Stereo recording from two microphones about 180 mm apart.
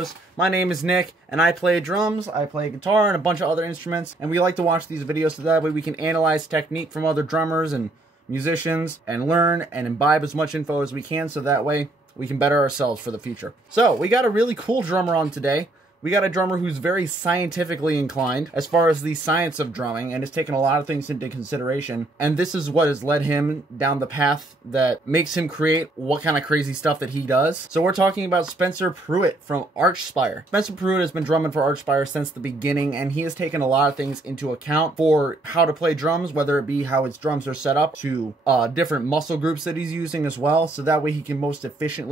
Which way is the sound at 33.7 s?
5° right (ahead or behind).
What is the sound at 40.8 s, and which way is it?
Speech, 25° right (ahead or behind).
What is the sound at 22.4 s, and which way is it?
Speech, 5° right (ahead or behind).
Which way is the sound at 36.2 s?
5° right (ahead or behind).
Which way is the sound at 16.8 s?
10° right (ahead or behind).